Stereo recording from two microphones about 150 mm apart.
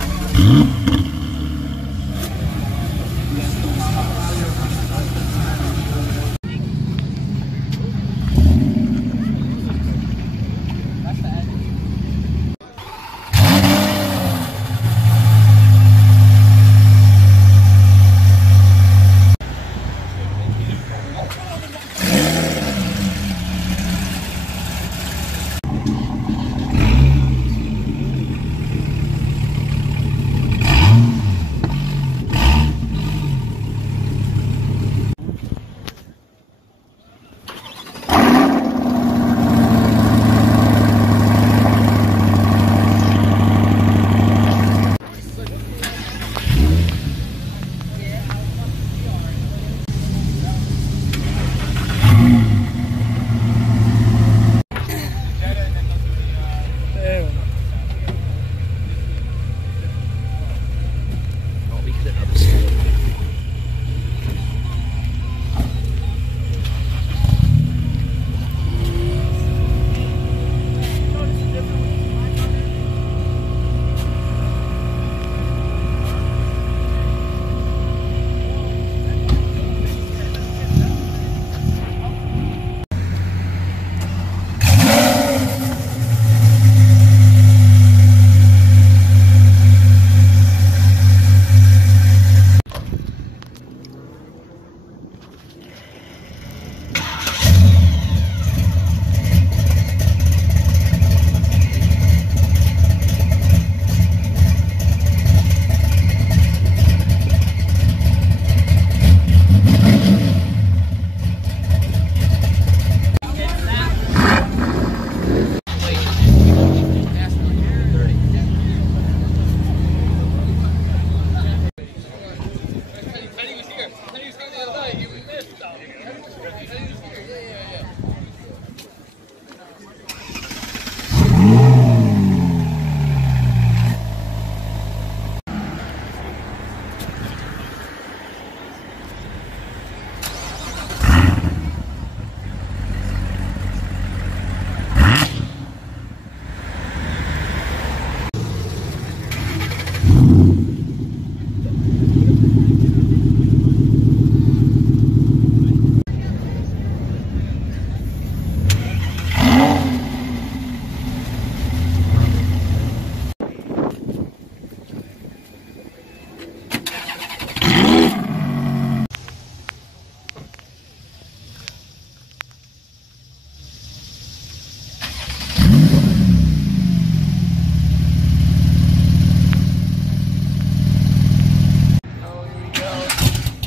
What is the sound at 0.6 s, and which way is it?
Vehicle, 5° left (ahead or behind).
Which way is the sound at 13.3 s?
10° right (ahead or behind).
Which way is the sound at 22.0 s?
20° left (ahead or behind).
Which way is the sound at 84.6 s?
5° right (ahead or behind).